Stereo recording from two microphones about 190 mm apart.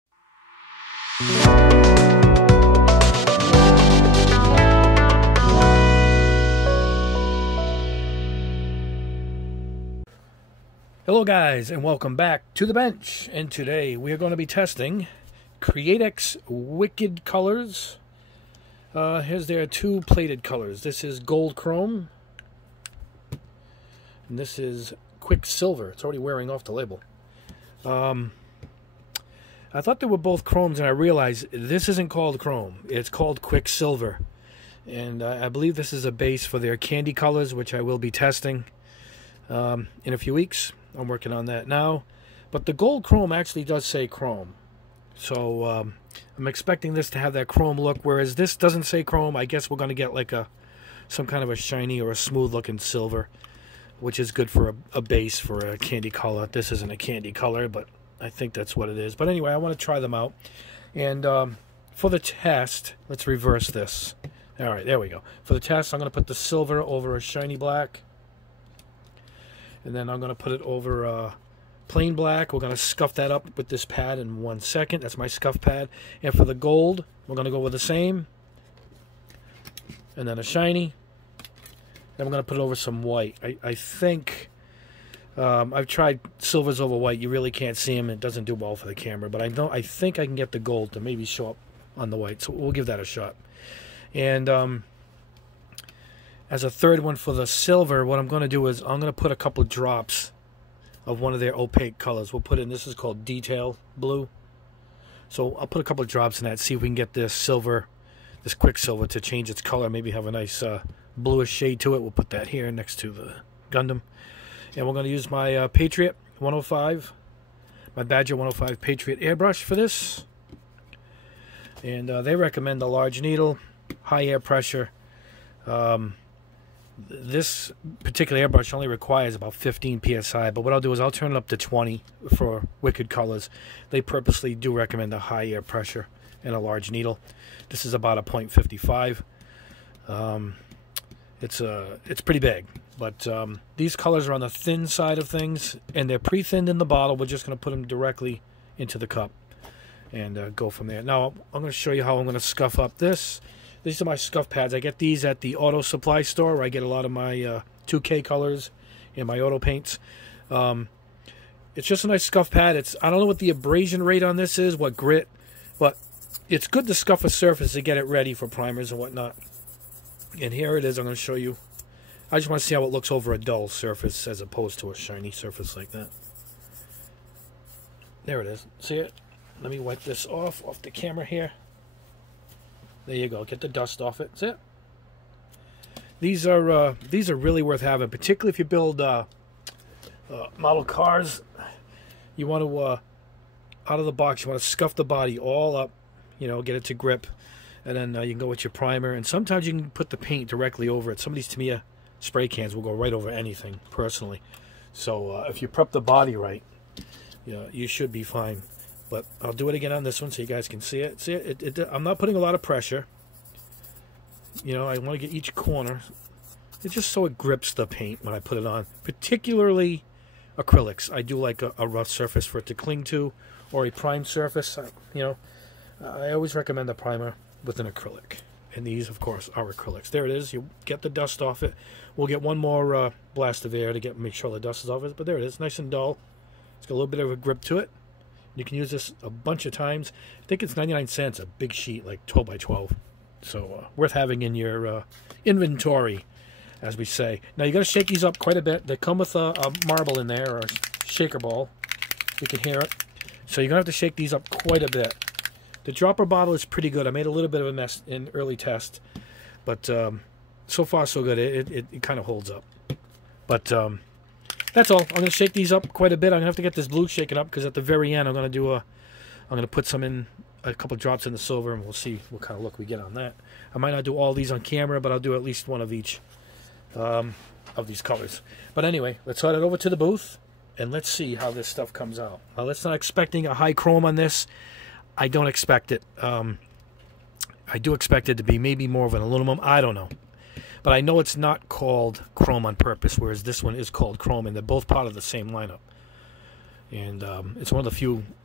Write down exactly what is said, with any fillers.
Hello guys, and welcome back to the bench. And today we are going to be testing Createx Wicked Colors. Uh, here's their two plated colors. This is Gold Chrome, and this is Quicksilver. It's already wearing off the label. Um, I thought they were both chromes, and I realized this isn't called chrome. It's called Quicksilver. And I, I believe this is a base for their candy colors, which I will be testing um, in a few weeks. I'm working on that now. But the Gold Chrome actually does say chrome. So um, I'm expecting this to have that chrome look, whereas this doesn't say chrome. I guess we're going to get like a some kind of a shiny or a smooth looking silver, which is good for a, a base for a candy color. This isn't a candy color, but I think that's what it is. But anyway, I want to try them out. And um, for the test, let's reverse this. All right, there we go. For the test, I'm going to put the silver over a shiny black. And then I'm going to put it over uh, plain black. We're going to scuff that up with this pad in one second. That's my scuff pad. And for the gold, we're going to go with the same. And then a shiny. Then we're going to put it over some white. I, I think um, I've tried silvers over white. You really can't see them. It doesn't do well for the camera. But I don't. I think I can get the gold to maybe show up on the white. So we'll give that a shot. And um, as a third one for the silver, what I'm going to do is I'm going to put a couple of drops of one of their opaque colors. We'll put in, this is called Detail Blue. So I'll put a couple of drops in that, see if we can get this silver, this Quicksilver, to change its color, maybe have a nice uh, bluish shade to it. We'll put that here next to the Gundam. And we're going to use my uh, Patriot one oh five, my Badger one oh five Patriot airbrush for this. And uh, they recommend a large needle, high air pressure. Um, This particular airbrush only requires about fifteen P S I, but what I'll do is I'll turn it up to twenty for Wicked Colors. They purposely do recommend a high air pressure and a large needle. This is about a point five five. Um, it's a it's pretty big, but um, these colors are on the thin side of things, and they're pre-thinned in the bottle. We're just going to put them directly into the cup and uh, go from there. Now I'm going to show you how I'm going to scuff up this. These are my scuff pads. I get these at the auto supply store, where I get a lot of my uh, two K colors and my auto paints. Um, it's just a nice scuff pad. It's I don't know what the abrasion rate on this is, what grit, but it's good to scuff a surface to get it ready for primers and whatnot. And here it is. I'm going to show you. I just want to see how it looks over a dull surface as opposed to a shiny surface like that. There it is. See it? Let me wipe this off off the camera here. There you go. Get the dust off it. That's it. These are uh, these are really worth having, particularly if you build uh, uh, model cars. You want to uh, out of the box. You want to scuff the body all up. You know, get it to grip, and then uh, you can go with your primer. And sometimes you can put the paint directly over it. Some of these Tamiya spray cans will go right over anything. Personally, so uh, if you prep the body right, you know, you should be fine. But I'll do it again on this one so you guys can see it. See it? It, it? I'm not putting a lot of pressure. You know, I want to get each corner. It's just so it grips the paint when I put it on. Particularly acrylics. I do like a, a rough surface for it to cling to, or a primed surface. You know, I always recommend a primer with an acrylic. And these, of course, are acrylics. There it is. You get the dust off it. We'll get one more uh, blast of air to get make sure the dust is off it. But there it is. Nice and dull. It's got a little bit of a grip to it. You can use this a bunch of times. I think it's ninety-nine cents, a big sheet, like twelve by twelve. So uh, worth having in your uh, inventory, as we say. Now you got to shake these up quite a bit. They come with a, a marble in there, or a shaker ball. You can hear it. So you're going to have to shake these up quite a bit. The dropper bottle is pretty good. I made a little bit of a mess in early test. But um, so far so good. It, it, it kind of holds up. But Um, that's all. I'm going to shake these up quite a bit. I'm going to have to get this blue shaken up, because at the very end I'm going to do a, I'm going to put some in, a couple drops in the silver, and we'll see what kind of look we get on that. I might not do all these on camera, but I'll do at least one of each um, of these colors. But anyway, let's head it over to the booth, and let's see how this stuff comes out. Now, let's not expecting a high chrome on this. I don't expect it. Um, I do expect it to be maybe more of an aluminum. I don't know. But I know it's not called chrome on purpose, whereas this one is called chrome, and they're both part of the same lineup. And um, it's one of the few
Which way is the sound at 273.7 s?
50° left (ahead or behind).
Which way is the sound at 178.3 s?
35° left (ahead or behind).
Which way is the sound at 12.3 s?
20° left (ahead or behind).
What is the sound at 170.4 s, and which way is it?
Speech, 45° left (ahead or behind).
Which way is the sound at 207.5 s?
35° left (ahead or behind).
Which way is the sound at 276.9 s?
10° left (ahead or behind).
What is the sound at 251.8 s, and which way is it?
Typing, 65° left (ahead or behind).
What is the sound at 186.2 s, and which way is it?
A man's voice, 40° left (ahead or behind).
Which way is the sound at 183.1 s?
35° left (ahead or behind).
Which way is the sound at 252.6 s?
35° left (ahead or behind).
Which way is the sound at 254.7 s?
30° left (ahead or behind).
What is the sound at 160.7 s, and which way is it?
Speech, 45° left (ahead or behind).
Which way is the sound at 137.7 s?
45° left (ahead or behind).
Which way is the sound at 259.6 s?
50° left (ahead or behind).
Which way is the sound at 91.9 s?
50° left (ahead or behind).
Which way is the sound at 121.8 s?
50° left (ahead or behind).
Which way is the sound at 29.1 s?
40° left (ahead or behind).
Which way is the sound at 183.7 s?
30° left (ahead or behind).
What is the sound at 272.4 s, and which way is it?
Speech, 25° left (ahead or behind).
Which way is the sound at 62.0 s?
40° left (ahead or behind).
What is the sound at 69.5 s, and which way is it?
Speech, 25° left (ahead or behind).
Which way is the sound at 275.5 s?
50° left (ahead or behind).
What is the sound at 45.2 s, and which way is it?
Speech, 45° left (ahead or behind).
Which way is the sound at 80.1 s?
35° left (ahead or behind).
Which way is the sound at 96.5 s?
40° left (ahead or behind).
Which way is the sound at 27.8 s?
40° left (ahead or behind).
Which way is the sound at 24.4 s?
30° left (ahead or behind).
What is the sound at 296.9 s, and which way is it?
Speech, 35° left (ahead or behind).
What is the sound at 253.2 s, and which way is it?
Speech, 45° left (ahead or behind).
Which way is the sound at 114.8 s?
35° left (ahead or behind).